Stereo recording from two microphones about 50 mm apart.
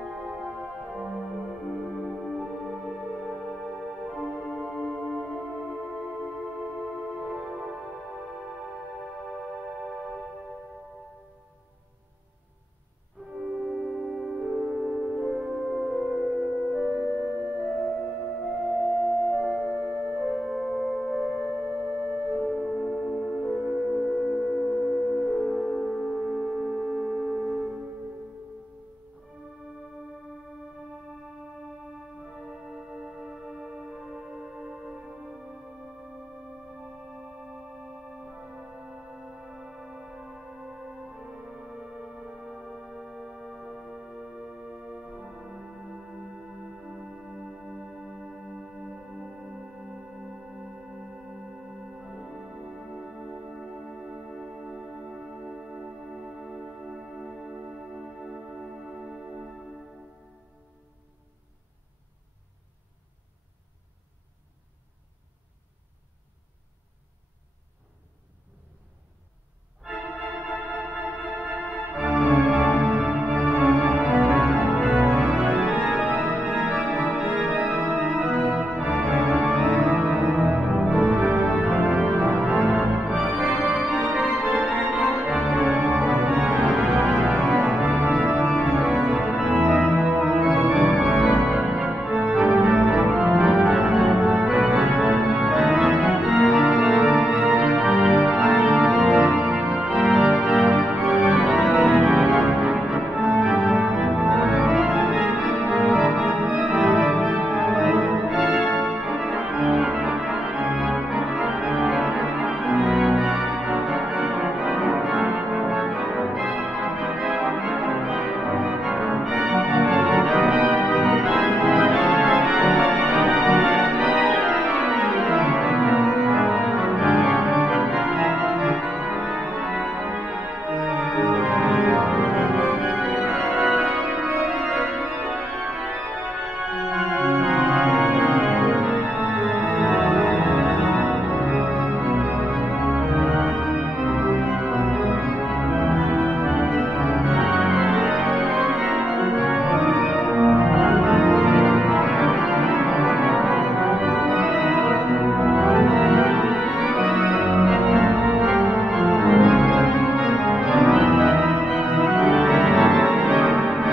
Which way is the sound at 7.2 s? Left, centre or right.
Centre.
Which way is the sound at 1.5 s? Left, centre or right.
Centre.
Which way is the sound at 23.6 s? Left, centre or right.
Centre.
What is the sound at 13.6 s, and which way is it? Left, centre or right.
Music, centre.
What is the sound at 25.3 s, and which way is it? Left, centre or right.
Music, centre.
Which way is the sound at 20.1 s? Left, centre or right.
Centre.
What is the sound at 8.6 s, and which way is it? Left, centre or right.
Music, centre.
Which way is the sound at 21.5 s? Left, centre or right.
Centre.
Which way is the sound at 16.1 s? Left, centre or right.
Centre.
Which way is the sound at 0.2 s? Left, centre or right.
Right.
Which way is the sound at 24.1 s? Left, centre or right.
Centre.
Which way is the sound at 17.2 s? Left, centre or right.
Centre.